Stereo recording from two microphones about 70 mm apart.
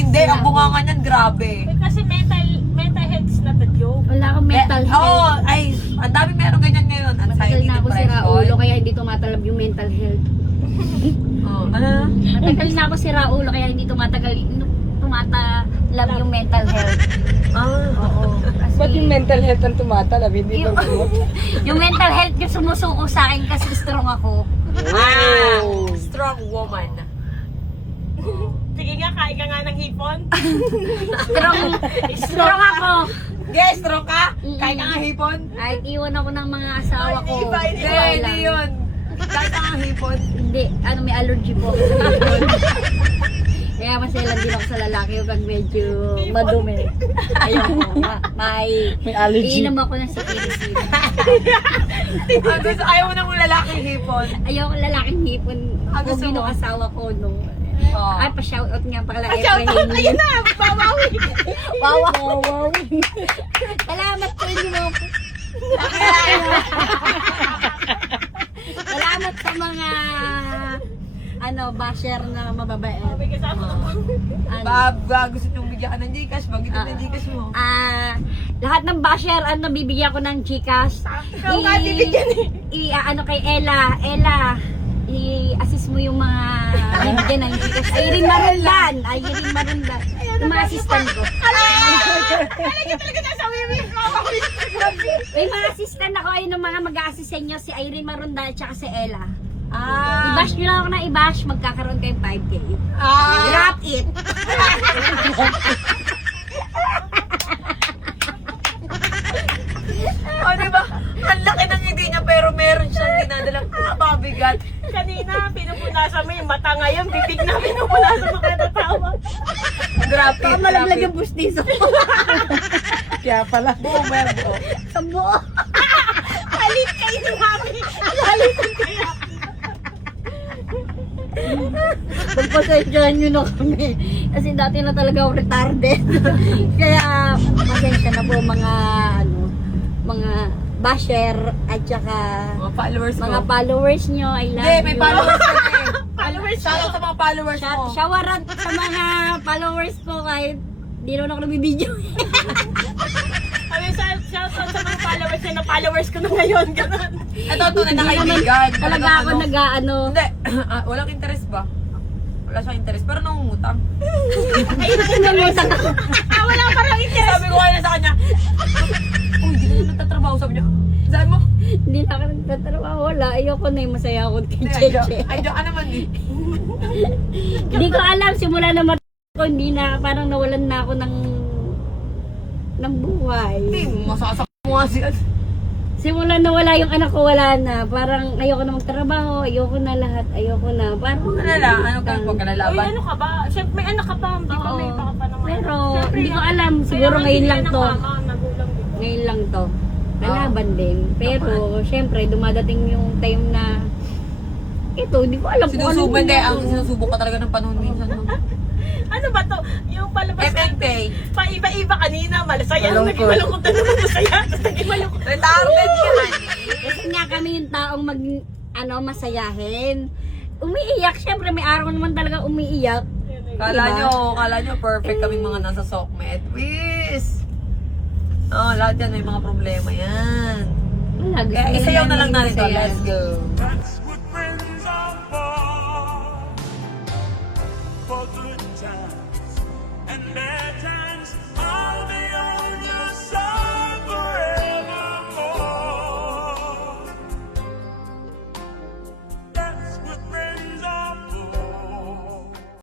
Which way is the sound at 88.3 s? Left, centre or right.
Left.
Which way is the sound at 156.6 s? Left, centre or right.
Right.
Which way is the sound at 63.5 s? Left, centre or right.
Right.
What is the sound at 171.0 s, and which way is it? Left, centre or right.
Speech, right.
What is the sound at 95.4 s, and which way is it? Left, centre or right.
A woman's voice, left.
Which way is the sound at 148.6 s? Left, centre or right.
Centre.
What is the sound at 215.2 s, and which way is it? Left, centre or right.
A woman's voice, right.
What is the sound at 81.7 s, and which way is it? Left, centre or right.
A woman's voice, right.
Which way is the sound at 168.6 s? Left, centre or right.
Centre.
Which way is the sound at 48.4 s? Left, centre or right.
Left.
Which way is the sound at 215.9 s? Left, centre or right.
Centre.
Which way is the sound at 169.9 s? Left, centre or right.
Centre.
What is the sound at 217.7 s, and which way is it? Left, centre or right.
A woman's voice, centre.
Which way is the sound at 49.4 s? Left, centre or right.
Centre.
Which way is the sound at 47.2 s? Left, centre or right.
Right.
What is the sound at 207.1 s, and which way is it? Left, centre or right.
A woman's voice, centre.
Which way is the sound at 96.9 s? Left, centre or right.
Centre.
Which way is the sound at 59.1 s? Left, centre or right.
Right.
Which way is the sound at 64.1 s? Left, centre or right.
Centre.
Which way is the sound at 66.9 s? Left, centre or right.
Right.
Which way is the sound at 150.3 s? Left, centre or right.
Centre.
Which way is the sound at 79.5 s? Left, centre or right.
Right.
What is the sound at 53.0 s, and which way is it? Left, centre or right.
Speech, right.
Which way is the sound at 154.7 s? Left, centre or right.
Centre.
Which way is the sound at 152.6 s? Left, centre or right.
Centre.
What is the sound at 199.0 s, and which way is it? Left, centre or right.
Speech, centre.